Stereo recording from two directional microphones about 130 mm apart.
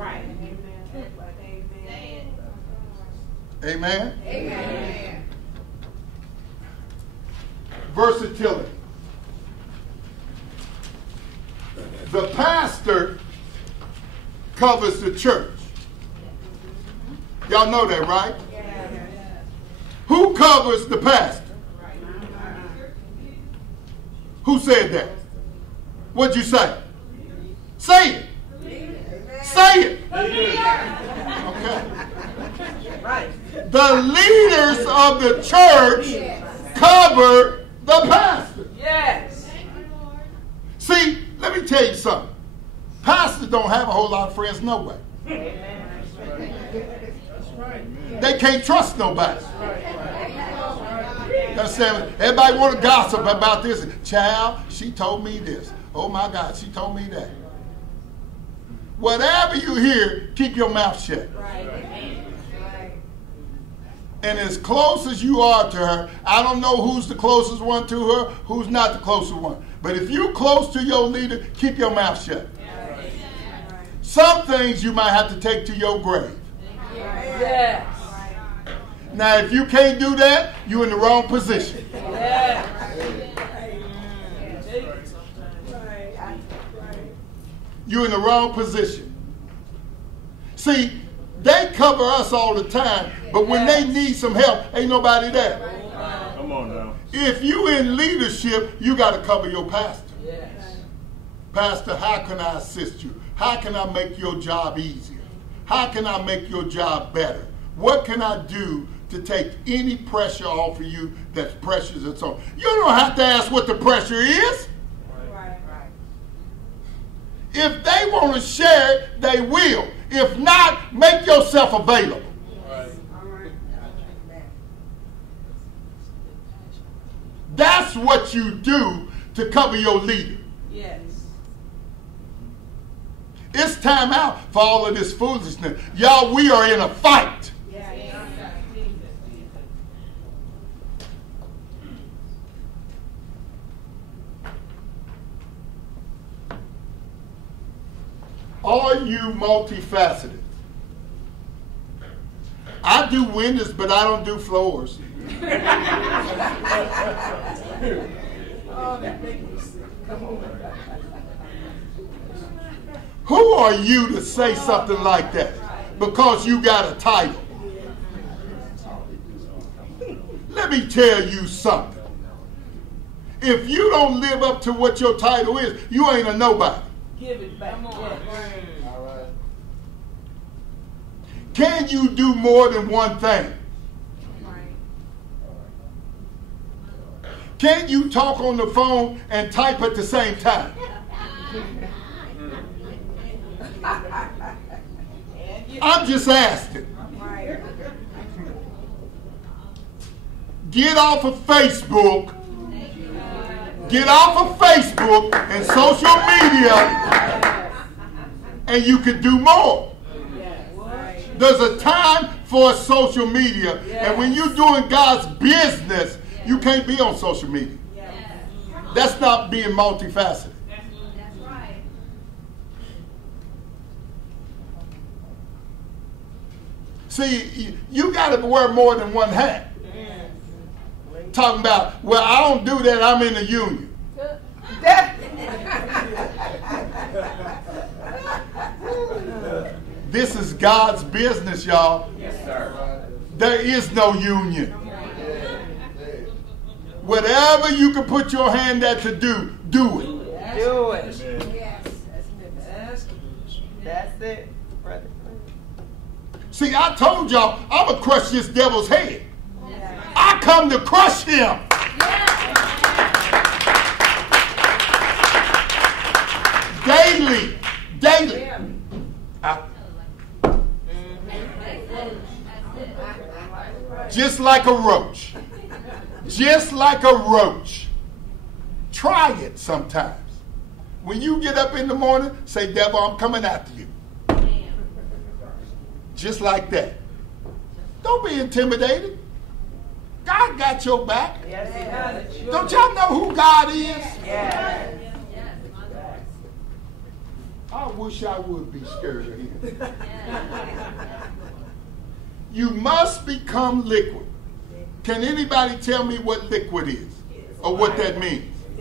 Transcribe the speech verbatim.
Right. Amen. Amen. Amen. Versatility. The pastor covers the church. Y'all know that, right? Yeah. Who covers the pastor? Who said that? What'd you say? Say it. Say it. Okay. The leaders of the church cover the pastor. Yes. See, let me tell you something. Pastors don't have a whole lot of friends, no way. They can't trust nobody. That's everybody want to gossip about this. Child, she told me this. Oh my God, she told me that. Whatever you hear, keep your mouth shut. And as close as you are to her, I don't know who's the closest one to her, who's not the closest one. But if you're close to your leader, keep your mouth shut. Some things you might have to take to your grave. Yes. Now, if you can't do that, you're in the wrong position. Yes. You're in the wrong position. See, they cover us all the time, but when they need some help, ain't nobody there. Come on now. If you in leadership, you got to cover your pastor. Yes. Pastor, how can I assist you? How can I make your job easier? How can I make your job better? What can I do to take any pressure off of you that's pressure that's on? You don't have to ask what the pressure is. Right. Right. If they want to share it, they will. If not, make yourself available. Right. That's what you do to cover your leader. Yes. It's time out for all of this foolishness. Y'all, we are in a fight. Are you multifaceted? I do windows, but I don't do floors. Who are you to say something like that? Because you got a title. Let me tell you something. If you don't live up to what your title is, you ain't a nobody. Give it back. Come on. Yeah. All right. Can you do more than one thing? Can you talk on the phone and type at the same time? I'm just asking. Get off of Facebook. Get off of Facebook and social media, and you can do more. There's a time for social media, and when you're doing God's business, you can't be on social media. Yes. That's not being multifaceted. That's right. See, you got to wear more than one hat. Yes. Talking about, well, I don't do that, I'm in the union. This is God's business, y'all. Yes, sir. There is no union. Whatever you can put your hand at to do, do it. Do it. Yes. That's, that's it, brother. See, I told y'all, I'm going to crush this devil's head. I come to crush him. Daily. Daily. I, just like a roach. Just like a roach. Try it sometimes. When you get up in the morning, say, devil, I'm coming after you. Just like that. Don't be intimidated. God got your back. Yes, he does. Don't y'all know who God is? Yes. I wish I would be scared of him. You must become liquid. Can anybody tell me what liquid is or what that means?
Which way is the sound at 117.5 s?
45° right (ahead or behind).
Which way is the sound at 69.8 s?
Centre (ahead or behind).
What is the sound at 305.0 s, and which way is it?
Speech, 5° right (ahead or behind).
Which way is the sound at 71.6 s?
45° right (ahead or behind).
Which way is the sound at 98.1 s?
Centre (ahead or behind).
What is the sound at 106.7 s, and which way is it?
A man's voice, centre (ahead or behind).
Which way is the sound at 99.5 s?
45° right (ahead or behind).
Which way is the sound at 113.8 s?
45° right (ahead or behind).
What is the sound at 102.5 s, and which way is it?
Speech, 45° right (ahead or behind).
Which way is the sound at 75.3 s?
50° right (ahead or behind).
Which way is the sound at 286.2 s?
35° right (ahead or behind).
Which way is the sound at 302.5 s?
10° right (ahead or behind).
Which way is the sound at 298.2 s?
25° right (ahead or behind).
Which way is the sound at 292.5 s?
35° right (ahead or behind).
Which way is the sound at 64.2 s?
Centre (ahead or behind).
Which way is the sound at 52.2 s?
5° right (ahead or behind).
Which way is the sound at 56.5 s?
45° right (ahead or behind).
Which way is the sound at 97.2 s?
45° right (ahead or behind).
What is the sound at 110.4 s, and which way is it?
A man's voice, 20° right (ahead or behind).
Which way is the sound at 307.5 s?
40° right (ahead or behind).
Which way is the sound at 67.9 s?
45° right (ahead or behind).